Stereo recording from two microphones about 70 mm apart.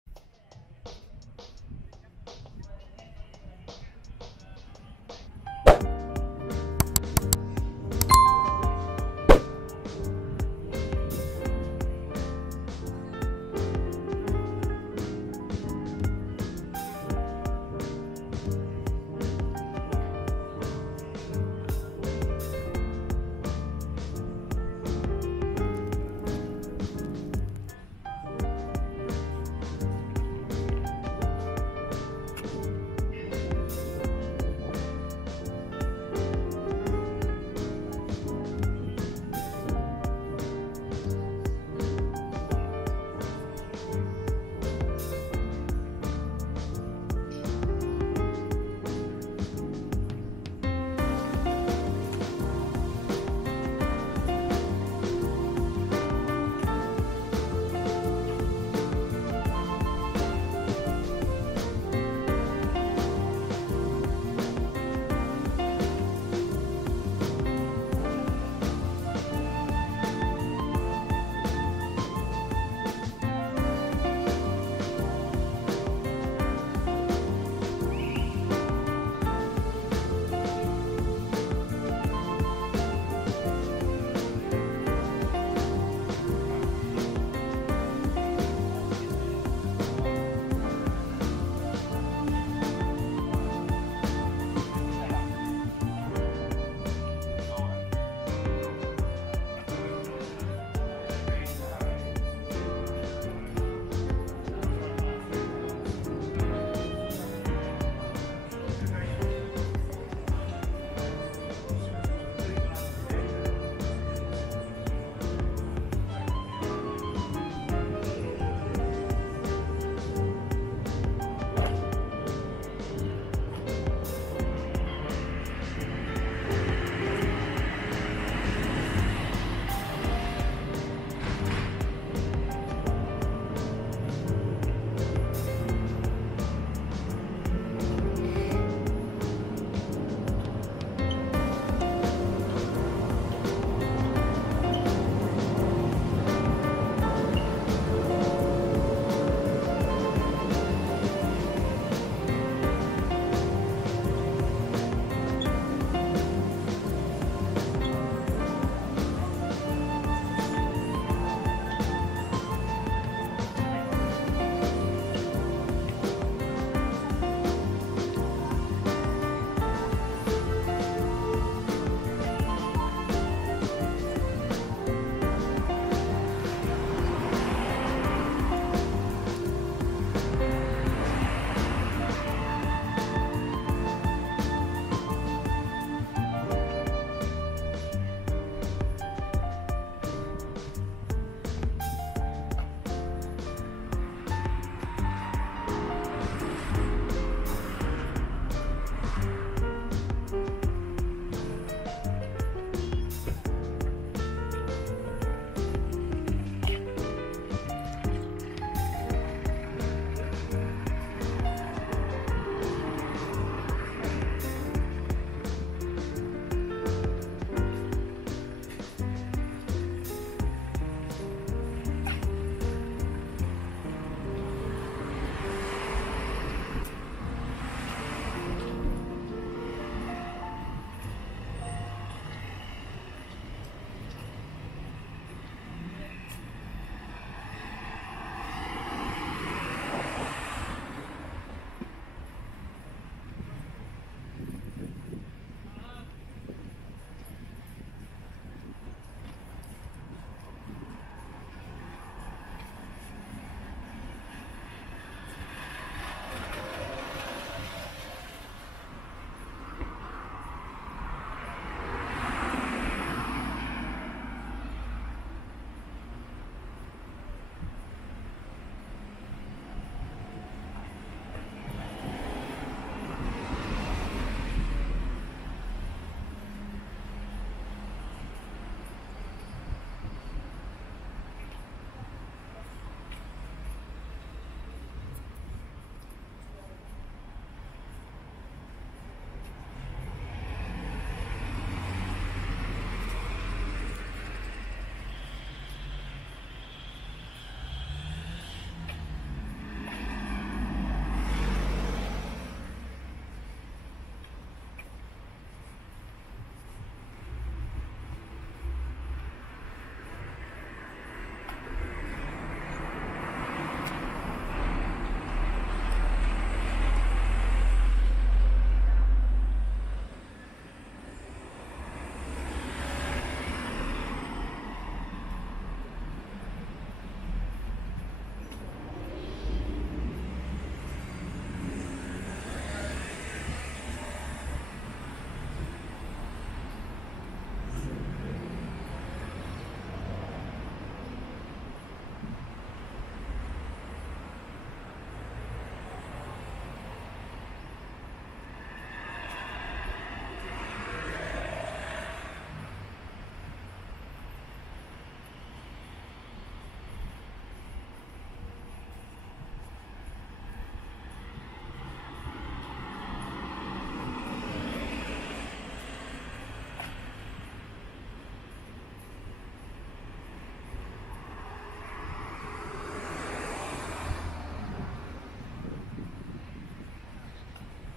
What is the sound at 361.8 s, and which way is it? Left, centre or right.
Vehicle, left.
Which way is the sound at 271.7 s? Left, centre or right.
Centre.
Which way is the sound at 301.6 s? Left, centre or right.
Centre.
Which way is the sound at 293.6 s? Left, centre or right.
Right.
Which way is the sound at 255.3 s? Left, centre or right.
Centre.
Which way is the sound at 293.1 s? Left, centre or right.
Centre.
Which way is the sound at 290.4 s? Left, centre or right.
Centre.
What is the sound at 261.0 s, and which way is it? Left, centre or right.
Vehicle, centre.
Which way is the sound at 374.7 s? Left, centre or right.
Centre.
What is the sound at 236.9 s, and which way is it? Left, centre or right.
Vehicle, centre.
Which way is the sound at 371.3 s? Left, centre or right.
Left.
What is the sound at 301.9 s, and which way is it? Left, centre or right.
Vehicle, centre.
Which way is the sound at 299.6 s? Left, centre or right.
Left.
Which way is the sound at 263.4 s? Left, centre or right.
Left.